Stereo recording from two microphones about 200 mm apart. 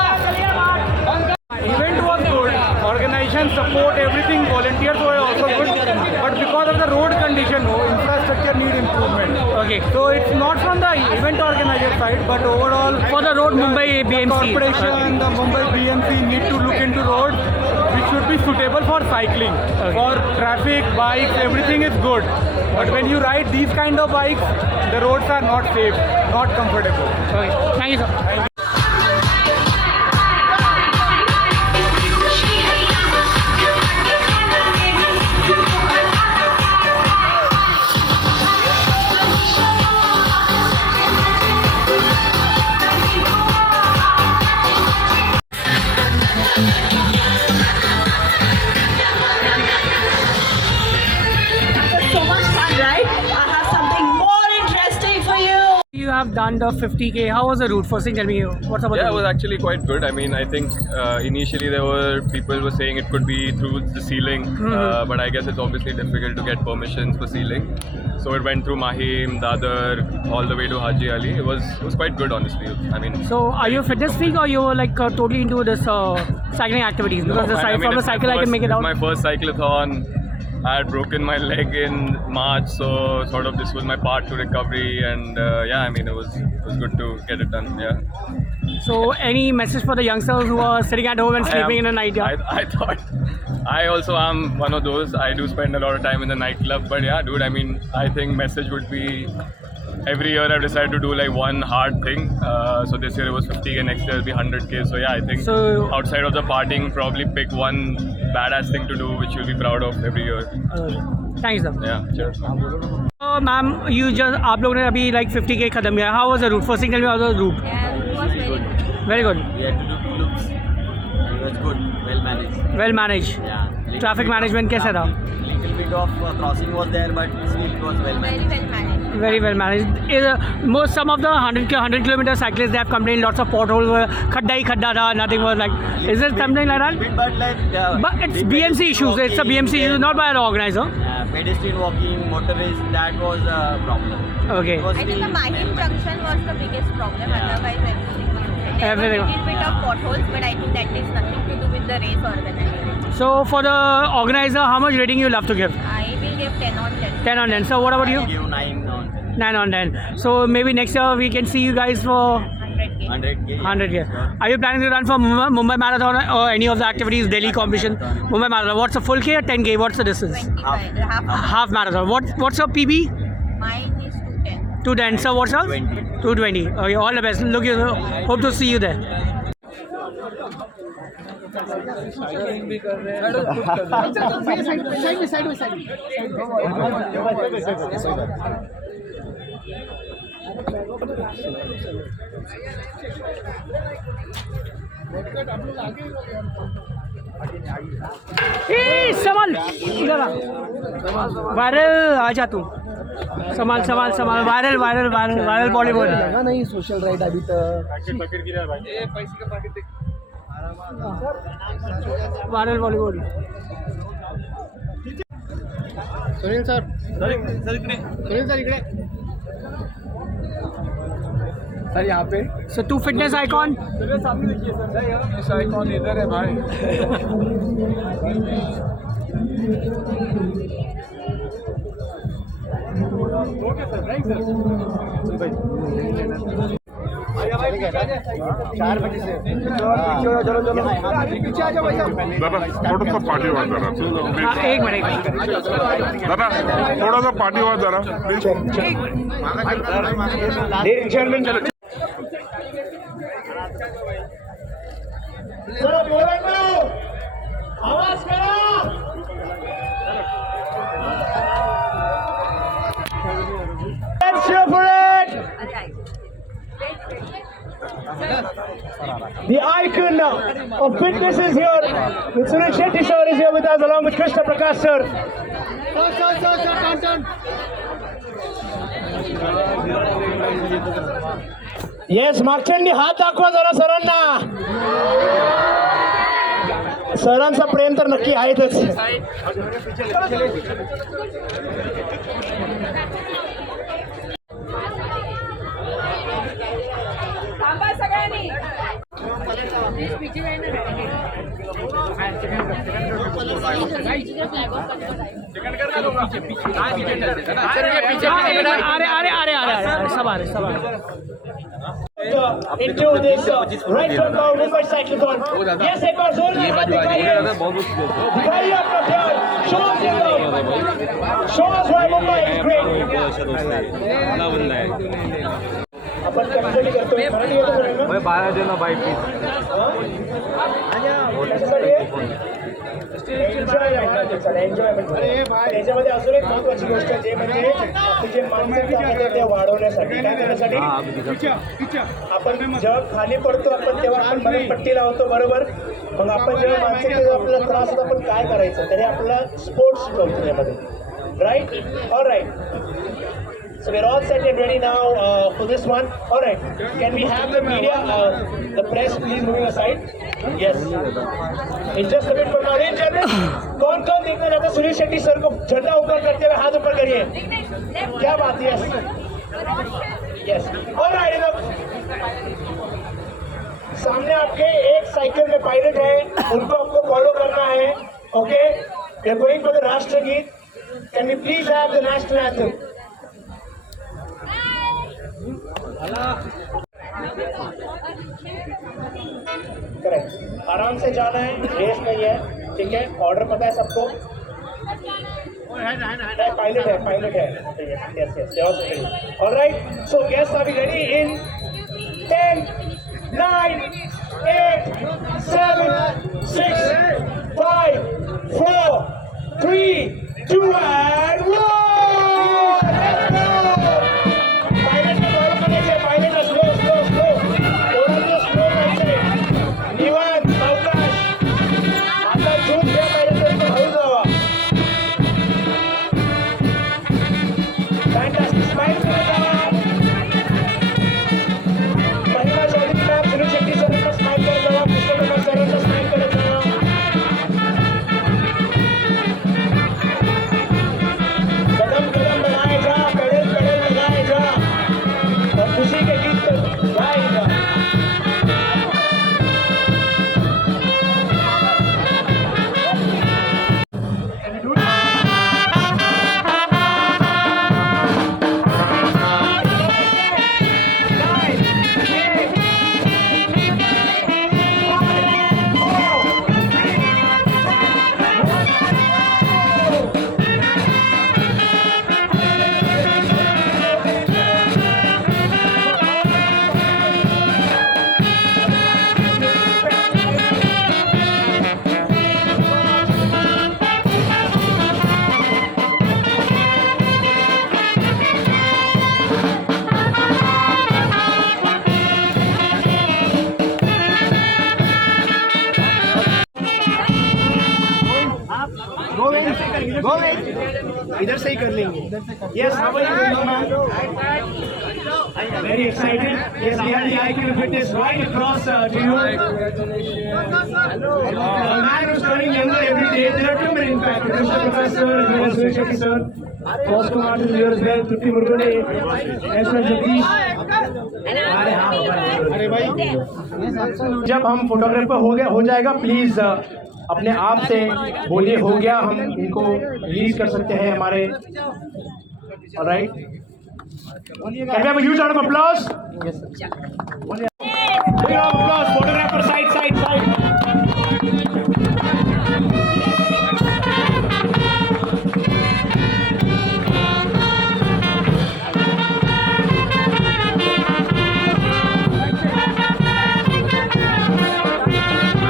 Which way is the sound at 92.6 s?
5° right (ahead or behind).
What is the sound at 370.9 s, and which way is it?
A man's voice, 35° left (ahead or behind).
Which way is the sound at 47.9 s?
55° left (ahead or behind).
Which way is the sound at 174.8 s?
Centre (ahead or behind).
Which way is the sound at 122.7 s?
5° left (ahead or behind).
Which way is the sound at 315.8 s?
30° left (ahead or behind).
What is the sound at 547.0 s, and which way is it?
Music, 25° right (ahead or behind).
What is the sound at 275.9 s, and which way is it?
Chatter, 45° right (ahead or behind).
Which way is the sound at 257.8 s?
30° left (ahead or behind).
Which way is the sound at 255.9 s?
40° left (ahead or behind).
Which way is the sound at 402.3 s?
40° left (ahead or behind).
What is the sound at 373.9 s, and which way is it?
A man's voice, 40° left (ahead or behind).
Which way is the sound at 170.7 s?
10° right (ahead or behind).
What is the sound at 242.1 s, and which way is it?
A man's voice, 10° left (ahead or behind).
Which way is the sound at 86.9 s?
Centre (ahead or behind).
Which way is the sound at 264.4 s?
20° right (ahead or behind).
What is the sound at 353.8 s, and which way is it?
A man's voice, 45° left (ahead or behind).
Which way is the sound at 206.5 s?
60° right (ahead or behind).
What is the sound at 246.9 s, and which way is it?
A man's voice, 15° right (ahead or behind).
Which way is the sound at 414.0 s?
50° right (ahead or behind).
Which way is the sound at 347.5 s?
35° left (ahead or behind).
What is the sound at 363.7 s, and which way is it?
A man's voice, 30° left (ahead or behind).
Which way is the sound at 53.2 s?
25° left (ahead or behind).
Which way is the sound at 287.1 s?
20° right (ahead or behind).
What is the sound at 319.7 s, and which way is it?
A man's voice, 25° left (ahead or behind).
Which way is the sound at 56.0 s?
5° right (ahead or behind).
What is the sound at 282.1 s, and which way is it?
A man's voice, 25° right (ahead or behind).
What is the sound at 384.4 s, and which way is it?
Cat, 35° right (ahead or behind).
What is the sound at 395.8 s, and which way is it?
Speech, 5° left (ahead or behind).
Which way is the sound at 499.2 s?
20° right (ahead or behind).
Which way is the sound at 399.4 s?
40° left (ahead or behind).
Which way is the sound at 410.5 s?
35° left (ahead or behind).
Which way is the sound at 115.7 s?
5° left (ahead or behind).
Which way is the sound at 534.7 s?
10° right (ahead or behind).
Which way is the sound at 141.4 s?
15° left (ahead or behind).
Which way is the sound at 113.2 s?
Centre (ahead or behind).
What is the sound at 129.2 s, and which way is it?
Speech, 5° left (ahead or behind).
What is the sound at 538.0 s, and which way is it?
Run, 20° right (ahead or behind).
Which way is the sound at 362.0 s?
30° left (ahead or behind).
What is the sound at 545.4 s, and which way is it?
Music, 55° right (ahead or behind).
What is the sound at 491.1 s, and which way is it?
Music, 20° right (ahead or behind).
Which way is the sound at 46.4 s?
20° left (ahead or behind).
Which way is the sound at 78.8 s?
5° right (ahead or behind).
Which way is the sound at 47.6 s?
40° left (ahead or behind).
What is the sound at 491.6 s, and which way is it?
Music, 45° right (ahead or behind).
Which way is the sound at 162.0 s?
10° left (ahead or behind).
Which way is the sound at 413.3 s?
40° left (ahead or behind).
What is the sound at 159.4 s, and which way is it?
A man's voice, 5° left (ahead or behind).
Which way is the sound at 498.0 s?
35° right (ahead or behind).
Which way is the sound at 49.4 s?
5° left (ahead or behind).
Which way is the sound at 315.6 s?
50° left (ahead or behind).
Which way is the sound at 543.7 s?
5° right (ahead or behind).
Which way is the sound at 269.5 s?
20° right (ahead or behind).